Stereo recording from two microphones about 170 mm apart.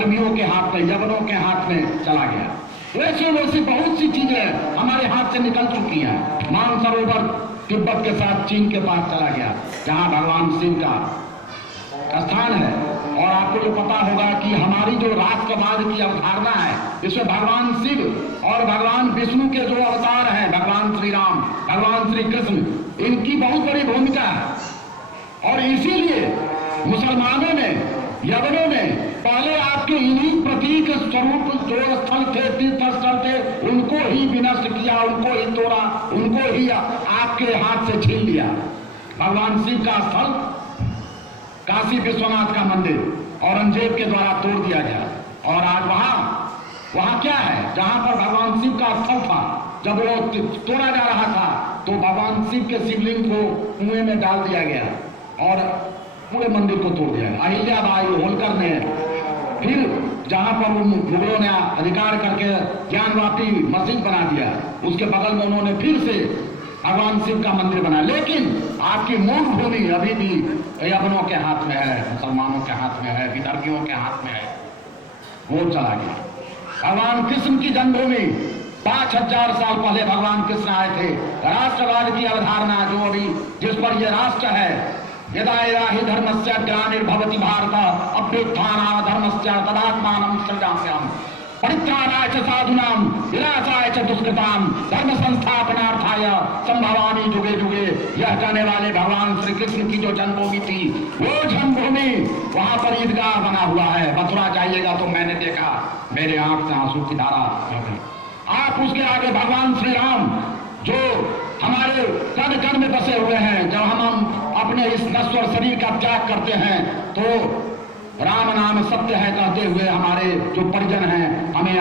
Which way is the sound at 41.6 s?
60° right (ahead or behind).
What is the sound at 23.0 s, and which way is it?
Speech, 60° right (ahead or behind).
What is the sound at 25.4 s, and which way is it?
Speech, 60° right (ahead or behind).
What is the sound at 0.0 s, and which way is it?
A man's voice, 60° right (ahead or behind).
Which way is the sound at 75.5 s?
60° right (ahead or behind).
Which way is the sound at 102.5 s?
60° right (ahead or behind).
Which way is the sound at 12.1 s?
60° right (ahead or behind).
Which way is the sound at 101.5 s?
60° right (ahead or behind).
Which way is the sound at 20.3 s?
60° right (ahead or behind).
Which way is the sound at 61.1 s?
60° right (ahead or behind).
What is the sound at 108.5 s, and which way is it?
A man's voice, 60° right (ahead or behind).